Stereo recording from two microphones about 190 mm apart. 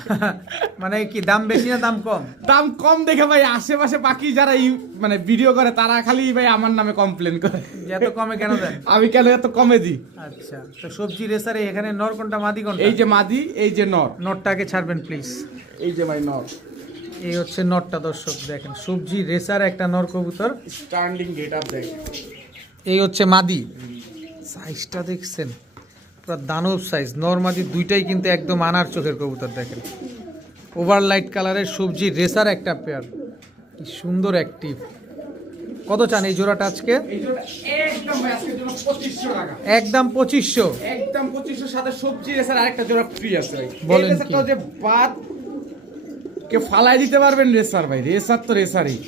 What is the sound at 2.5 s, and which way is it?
A man's voice, 85° right.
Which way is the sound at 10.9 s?
Centre (ahead or behind).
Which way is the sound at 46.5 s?
70° right (ahead or behind).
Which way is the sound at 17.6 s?
25° left (ahead or behind).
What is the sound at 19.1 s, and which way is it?
Speech, 20° left (ahead or behind).